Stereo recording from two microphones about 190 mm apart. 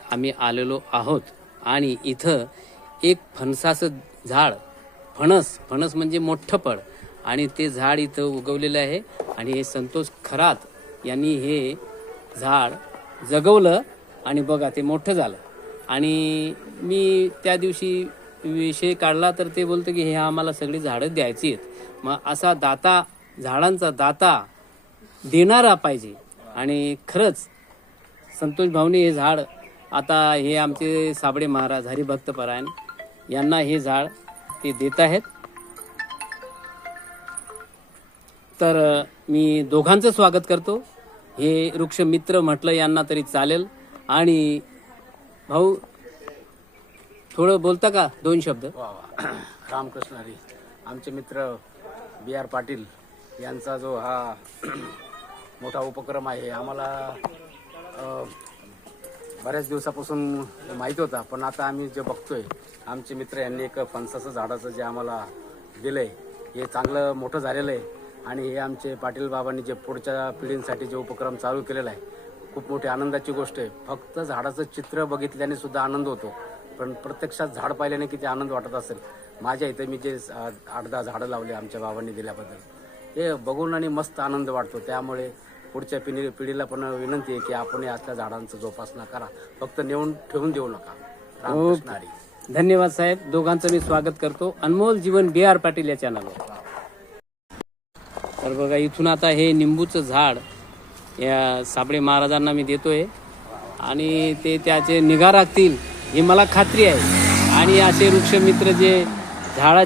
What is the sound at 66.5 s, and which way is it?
A man's voice, 15° right (ahead or behind).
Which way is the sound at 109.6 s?
30° right (ahead or behind).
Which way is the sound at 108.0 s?
Centre (ahead or behind).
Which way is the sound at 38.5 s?
30° right (ahead or behind).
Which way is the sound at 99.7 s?
30° right (ahead or behind).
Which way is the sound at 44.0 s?
30° right (ahead or behind).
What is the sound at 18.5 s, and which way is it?
Speech, 30° right (ahead or behind).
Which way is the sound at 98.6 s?
35° right (ahead or behind).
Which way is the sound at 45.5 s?
30° right (ahead or behind).